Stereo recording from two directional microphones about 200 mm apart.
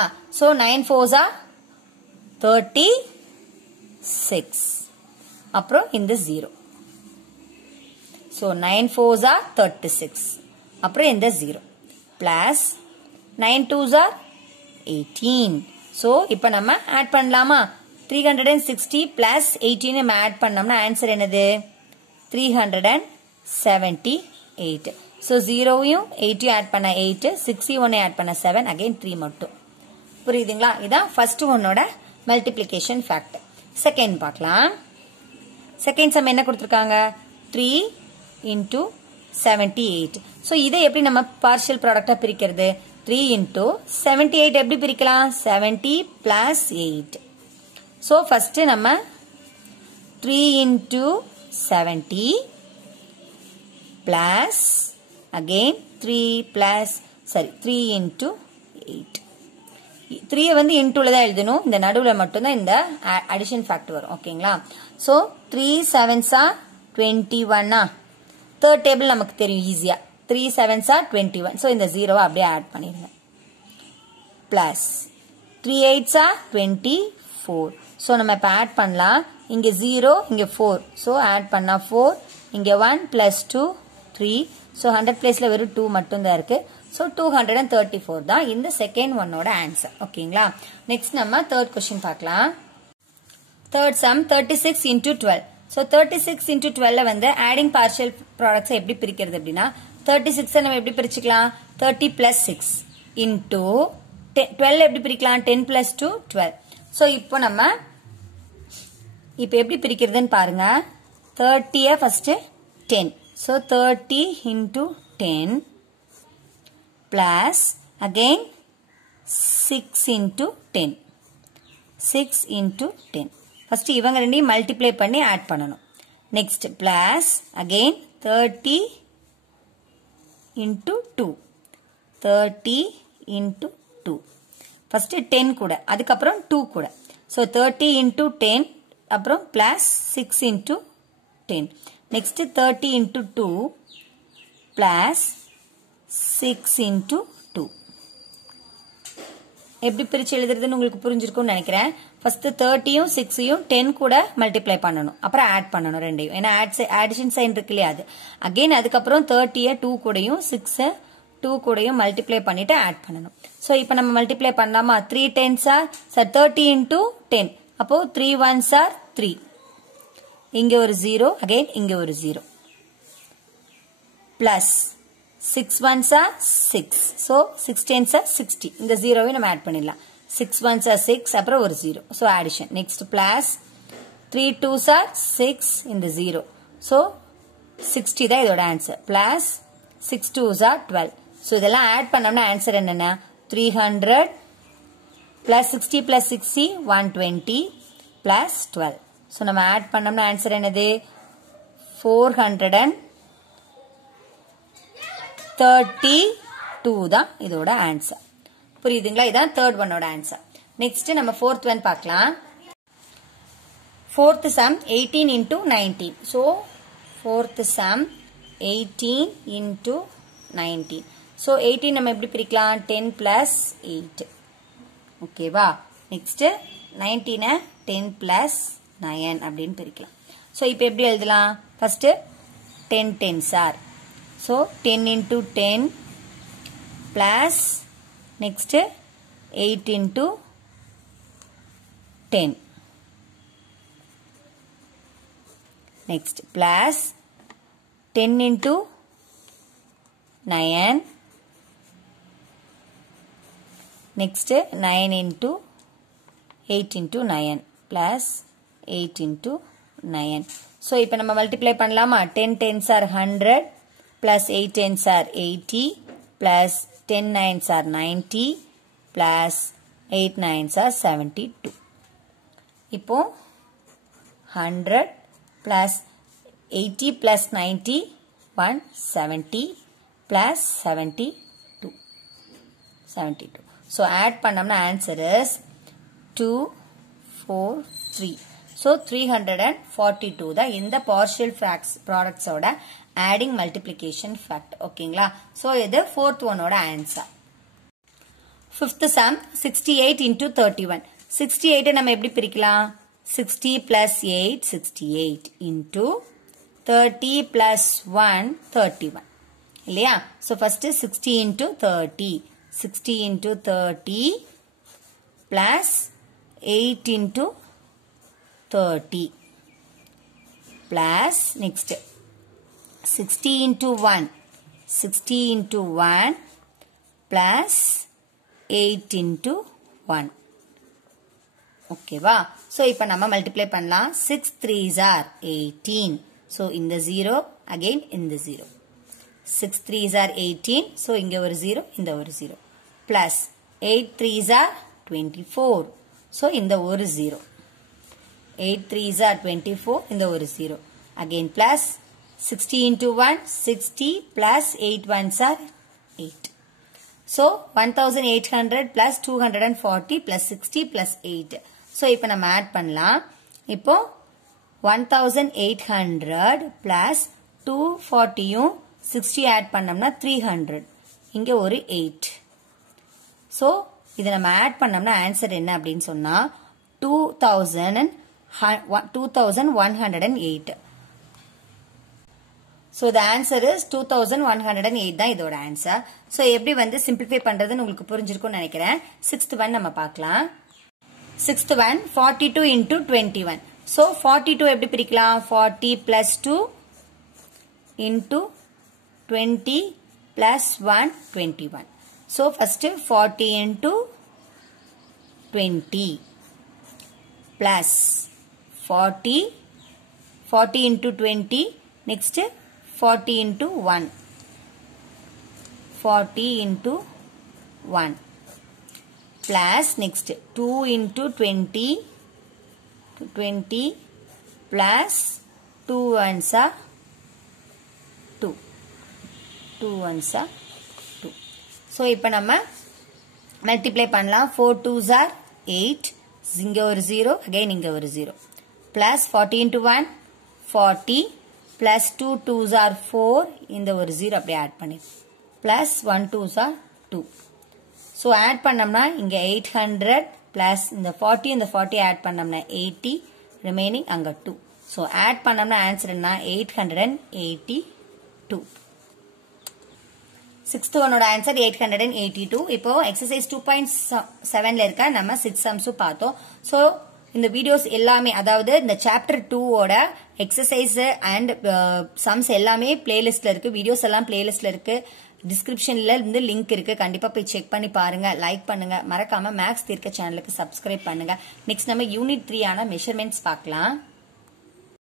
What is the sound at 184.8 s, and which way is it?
A woman's voice, 25° right (ahead or behind).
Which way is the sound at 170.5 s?
30° right (ahead or behind).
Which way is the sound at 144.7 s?
30° right (ahead or behind).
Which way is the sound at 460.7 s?
30° right (ahead or behind).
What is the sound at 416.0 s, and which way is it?
Speech, 30° right (ahead or behind).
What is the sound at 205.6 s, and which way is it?
A woman's voice, 25° right (ahead or behind).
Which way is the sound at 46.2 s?
30° right (ahead or behind).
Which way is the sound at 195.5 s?
30° right (ahead or behind).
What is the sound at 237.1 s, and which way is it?
Speech, 30° right (ahead or behind).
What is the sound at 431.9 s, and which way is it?
Speech, 35° right (ahead or behind).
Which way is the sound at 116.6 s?
30° right (ahead or behind).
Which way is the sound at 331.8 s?
35° right (ahead or behind).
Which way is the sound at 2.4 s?
30° right (ahead or behind).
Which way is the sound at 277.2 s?
25° right (ahead or behind).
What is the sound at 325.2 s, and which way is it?
A woman's voice, 35° right (ahead or behind).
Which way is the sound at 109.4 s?
30° right (ahead or behind).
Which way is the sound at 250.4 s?
30° right (ahead or behind).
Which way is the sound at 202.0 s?
20° right (ahead or behind).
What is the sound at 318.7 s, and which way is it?
A woman's voice, 30° right (ahead or behind).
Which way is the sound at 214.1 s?
35° right (ahead or behind).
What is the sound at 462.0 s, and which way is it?
A woman's voice, 35° right (ahead or behind).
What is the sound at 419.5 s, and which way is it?
Speech, 30° right (ahead or behind).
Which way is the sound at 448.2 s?
35° right (ahead or behind).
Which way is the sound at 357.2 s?
35° right (ahead or behind).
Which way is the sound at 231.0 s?
30° right (ahead or behind).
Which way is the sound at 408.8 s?
30° right (ahead or behind).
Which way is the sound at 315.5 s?
35° right (ahead or behind).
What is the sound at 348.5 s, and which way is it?
A woman's voice, 35° right (ahead or behind).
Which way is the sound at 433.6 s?
35° right (ahead or behind).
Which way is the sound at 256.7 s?
25° right (ahead or behind).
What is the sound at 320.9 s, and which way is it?
A woman's voice, 35° right (ahead or behind).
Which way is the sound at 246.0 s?
30° right (ahead or behind).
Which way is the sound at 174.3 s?
30° right (ahead or behind).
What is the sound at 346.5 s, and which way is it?
A woman's voice, 35° right (ahead or behind).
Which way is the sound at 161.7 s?
30° right (ahead or behind).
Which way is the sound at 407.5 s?
35° right (ahead or behind).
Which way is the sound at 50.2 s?
30° right (ahead or behind).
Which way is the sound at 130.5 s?
30° right (ahead or behind).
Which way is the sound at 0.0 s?
30° right (ahead or behind).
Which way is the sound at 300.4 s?
35° right (ahead or behind).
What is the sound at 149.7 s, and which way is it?
Speech, 25° right (ahead or behind).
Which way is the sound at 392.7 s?
30° right (ahead or behind).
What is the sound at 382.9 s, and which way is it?
A woman's voice, 30° right (ahead or behind).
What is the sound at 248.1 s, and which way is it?
Speech, 30° right (ahead or behind).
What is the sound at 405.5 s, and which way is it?
A woman's voice, 35° right (ahead or behind).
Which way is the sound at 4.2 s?
30° right (ahead or behind).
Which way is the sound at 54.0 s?
30° right (ahead or behind).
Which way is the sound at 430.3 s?
30° right (ahead or behind).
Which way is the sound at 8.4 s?
30° right (ahead or behind).